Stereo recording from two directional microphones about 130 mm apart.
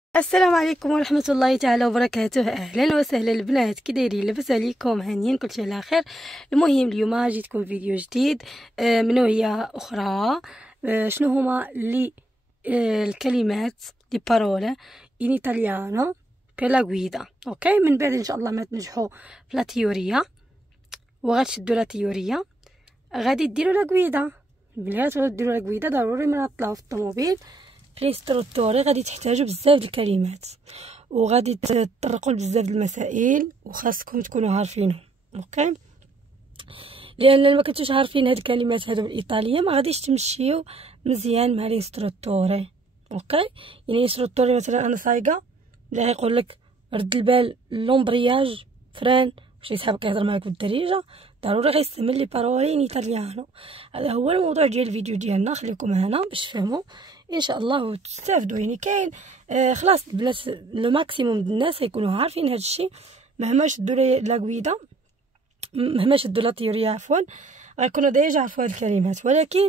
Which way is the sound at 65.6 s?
50° right (ahead or behind).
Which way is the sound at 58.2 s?
70° right (ahead or behind).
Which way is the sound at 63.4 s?
65° right (ahead or behind).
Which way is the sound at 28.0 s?
50° right (ahead or behind).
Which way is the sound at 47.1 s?
45° right (ahead or behind).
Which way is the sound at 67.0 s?
65° right (ahead or behind).